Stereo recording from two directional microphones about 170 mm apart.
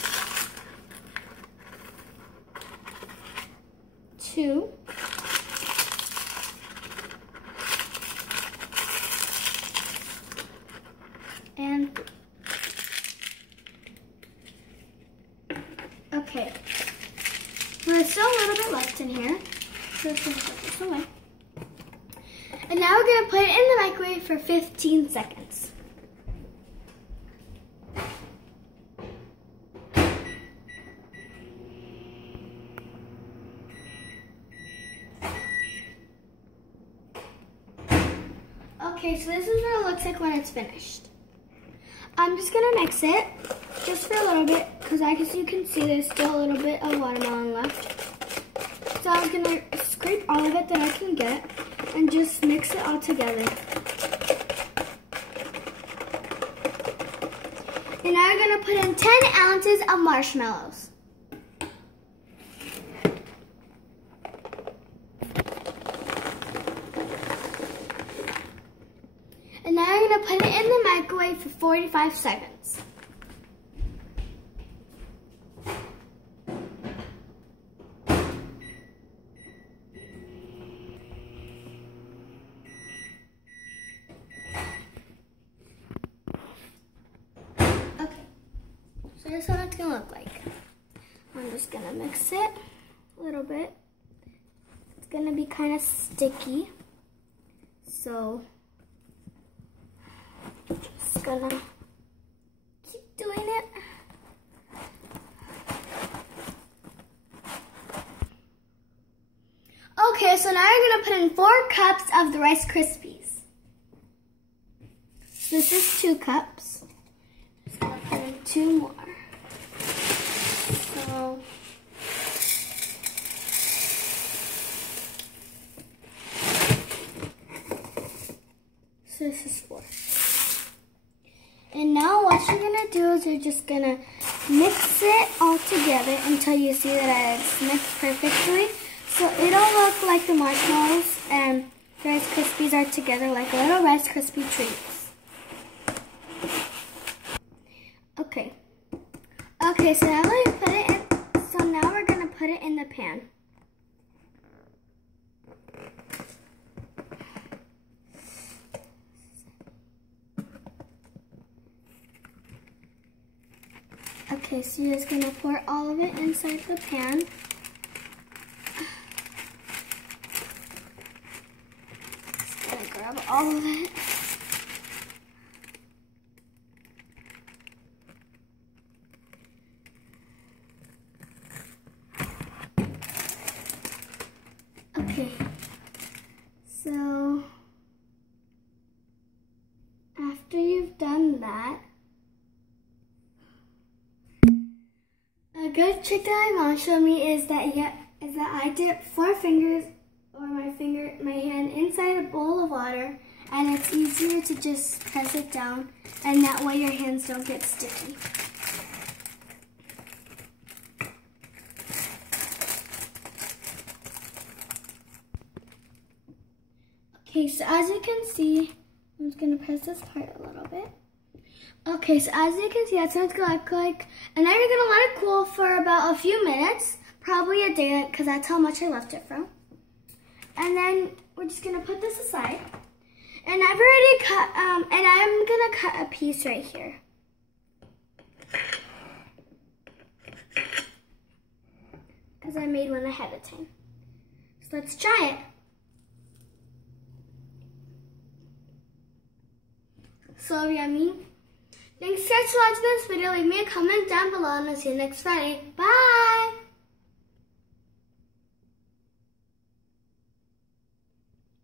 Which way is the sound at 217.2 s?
30° right (ahead or behind).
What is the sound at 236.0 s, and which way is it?
Speech, 20° right (ahead or behind).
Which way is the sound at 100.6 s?
15° left (ahead or behind).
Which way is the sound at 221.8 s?
25° right (ahead or behind).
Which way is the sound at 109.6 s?
20° right (ahead or behind).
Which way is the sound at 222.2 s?
15° right (ahead or behind).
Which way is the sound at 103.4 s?
15° right (ahead or behind).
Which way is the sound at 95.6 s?
10° right (ahead or behind).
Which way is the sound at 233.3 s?
20° right (ahead or behind).